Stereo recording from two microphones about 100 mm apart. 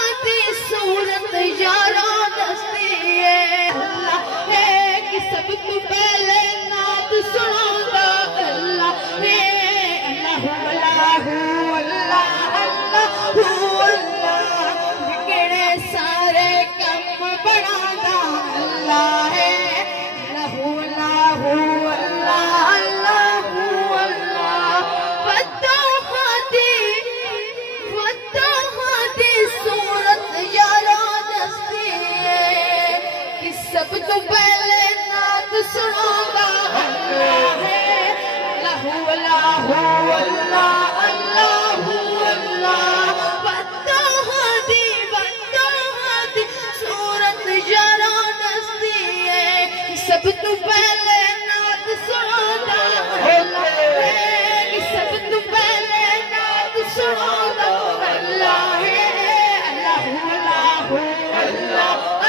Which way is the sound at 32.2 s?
35° left (ahead or behind).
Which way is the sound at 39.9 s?
25° left (ahead or behind).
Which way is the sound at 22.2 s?
20° left (ahead or behind).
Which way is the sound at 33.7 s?
45° left (ahead or behind).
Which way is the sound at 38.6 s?
55° left (ahead or behind).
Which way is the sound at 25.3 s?
20° left (ahead or behind).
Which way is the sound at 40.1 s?
50° left (ahead or behind).